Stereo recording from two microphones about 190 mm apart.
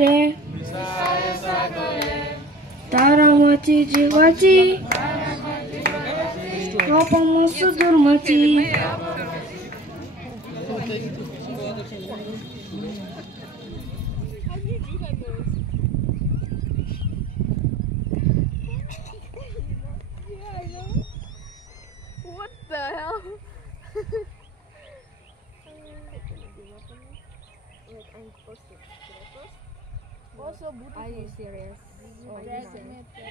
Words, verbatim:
Taramati jiwaji, apa musudur mati. What the hell? Like I'm posting. Should I post? Also, are you serious? Oh,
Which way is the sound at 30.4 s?
40° right (ahead or behind).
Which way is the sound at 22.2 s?
10° left (ahead or behind).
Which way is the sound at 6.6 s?
45° right (ahead or behind).